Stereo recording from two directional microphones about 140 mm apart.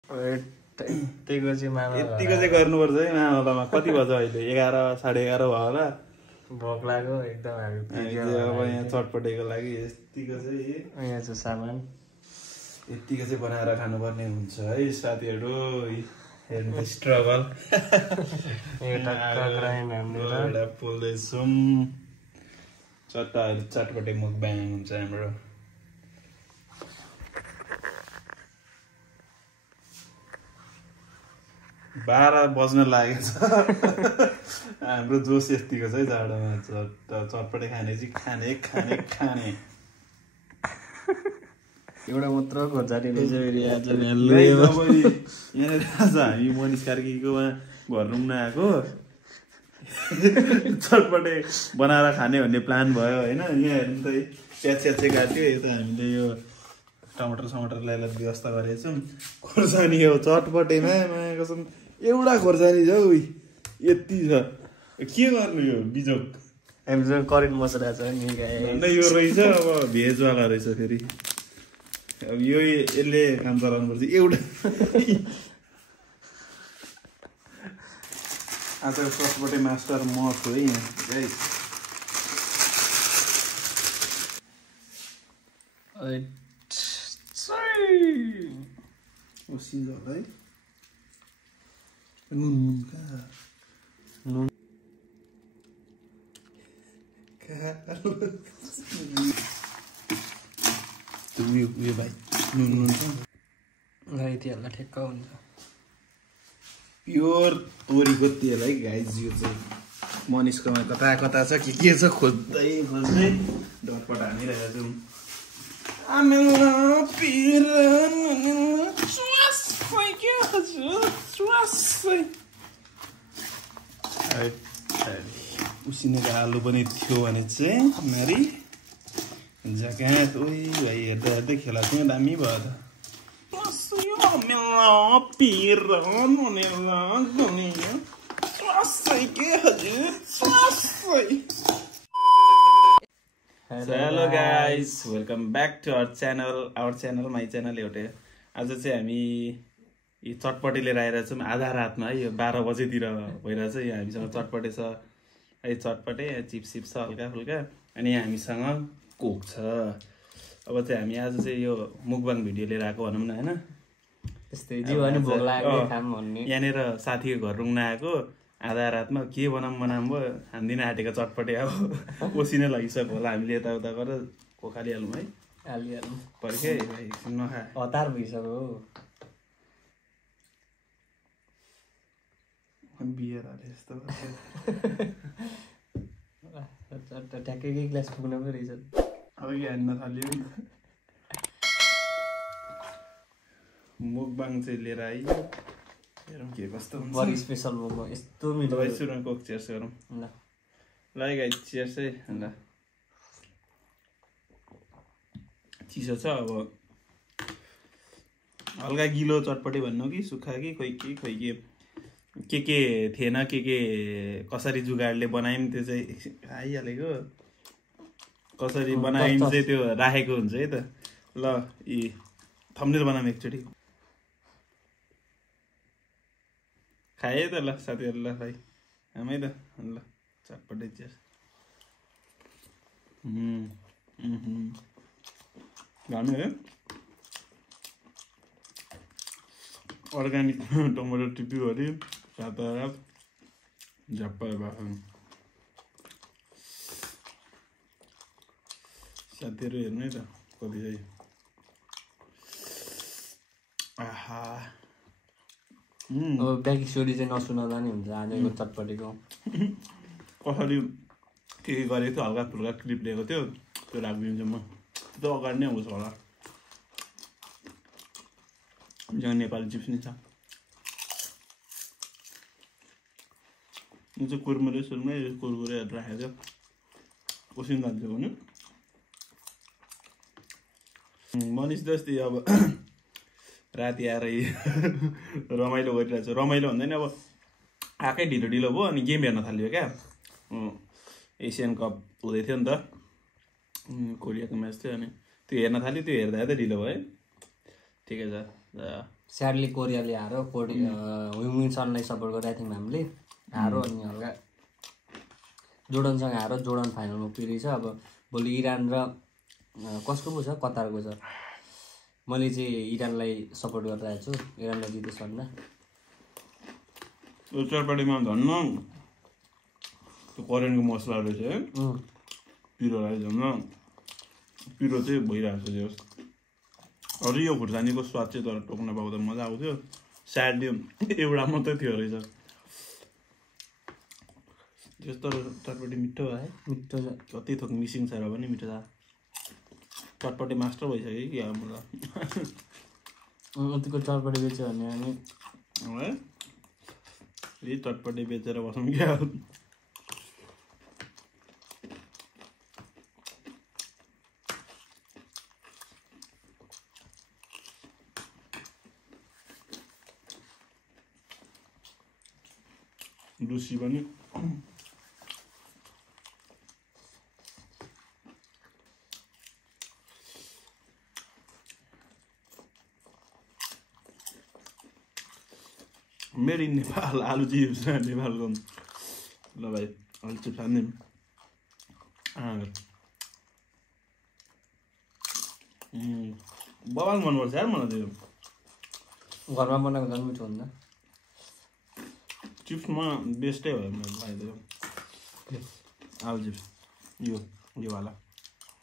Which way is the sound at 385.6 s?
Centre (ahead or behind).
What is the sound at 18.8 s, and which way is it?
Speech, 20° right (ahead or behind).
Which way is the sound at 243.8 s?
Centre (ahead or behind).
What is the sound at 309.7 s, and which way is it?
Speech, centre (ahead or behind).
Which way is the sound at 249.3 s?
Centre (ahead or behind).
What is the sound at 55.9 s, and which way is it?
A man's voice, 40° right (ahead or behind).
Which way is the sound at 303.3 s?
Centre (ahead or behind).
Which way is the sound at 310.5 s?
25° left (ahead or behind).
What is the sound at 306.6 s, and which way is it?
Speech, centre (ahead or behind).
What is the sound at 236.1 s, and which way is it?
Speech, centre (ahead or behind).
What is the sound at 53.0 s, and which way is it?
A man's voice, 5° right (ahead or behind).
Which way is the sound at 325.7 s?
Centre (ahead or behind).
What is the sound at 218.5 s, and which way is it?
Speech, centre (ahead or behind).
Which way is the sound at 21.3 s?
80° right.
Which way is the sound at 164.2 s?
10° left (ahead or behind).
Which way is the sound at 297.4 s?
Centre (ahead or behind).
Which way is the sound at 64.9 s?
55° right (ahead or behind).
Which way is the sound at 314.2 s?
Centre (ahead or behind).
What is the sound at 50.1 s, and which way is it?
A man's voice, 25° right (ahead or behind).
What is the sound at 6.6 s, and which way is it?
A man's voice, 20° right (ahead or behind).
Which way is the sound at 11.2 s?
25° right (ahead or behind).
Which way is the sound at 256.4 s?
15° left (ahead or behind).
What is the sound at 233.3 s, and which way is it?
Speech, centre (ahead or behind).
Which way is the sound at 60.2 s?
30° right (ahead or behind).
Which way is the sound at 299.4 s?
15° left (ahead or behind).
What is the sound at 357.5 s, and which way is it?
Biting, centre (ahead or behind).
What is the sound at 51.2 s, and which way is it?
A man's voice, 25° right (ahead or behind).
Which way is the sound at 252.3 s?
Centre (ahead or behind).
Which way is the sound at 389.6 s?
20° left (ahead or behind).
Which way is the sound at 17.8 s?
50° right (ahead or behind).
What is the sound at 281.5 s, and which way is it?
A man's voice, centre (ahead or behind).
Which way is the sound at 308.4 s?
15° left (ahead or behind).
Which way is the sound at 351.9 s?
Centre (ahead or behind).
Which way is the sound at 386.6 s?
Centre (ahead or behind).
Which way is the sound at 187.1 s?
15° left (ahead or behind).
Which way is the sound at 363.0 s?
Centre (ahead or behind).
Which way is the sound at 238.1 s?
5° left (ahead or behind).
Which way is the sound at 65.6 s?
90° right.